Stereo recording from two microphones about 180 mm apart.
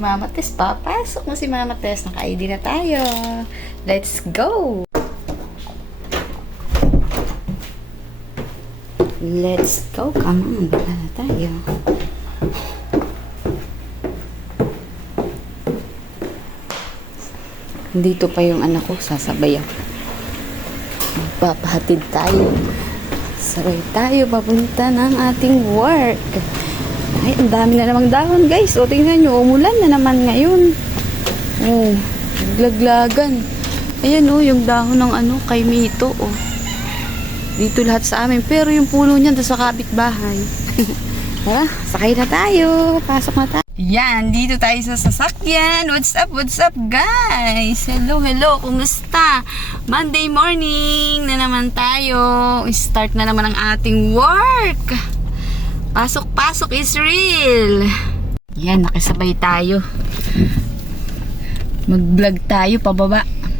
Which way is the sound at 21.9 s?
20° right (ahead or behind).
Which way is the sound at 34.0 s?
5° left (ahead or behind).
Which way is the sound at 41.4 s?
20° left (ahead or behind).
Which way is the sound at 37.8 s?
5° left (ahead or behind).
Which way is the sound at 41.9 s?
Centre (ahead or behind).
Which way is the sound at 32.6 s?
5° right (ahead or behind).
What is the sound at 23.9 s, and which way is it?
Speech, 15° right (ahead or behind).